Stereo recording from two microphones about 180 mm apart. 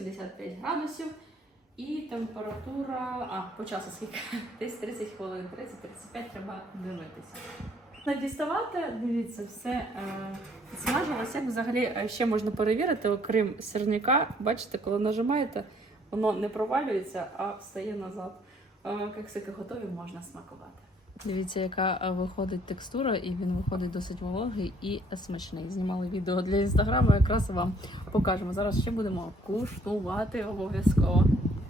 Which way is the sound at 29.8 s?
5° left (ahead or behind).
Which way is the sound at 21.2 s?
25° left (ahead or behind).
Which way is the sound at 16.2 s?
5° right (ahead or behind).